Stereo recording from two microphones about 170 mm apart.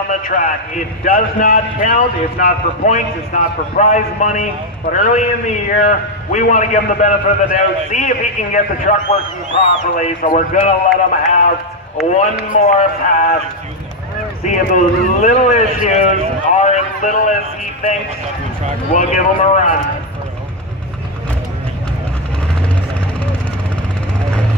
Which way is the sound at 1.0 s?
55° left (ahead or behind).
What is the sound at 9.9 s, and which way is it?
A man's voice, 50° left (ahead or behind).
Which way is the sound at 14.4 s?
45° left (ahead or behind).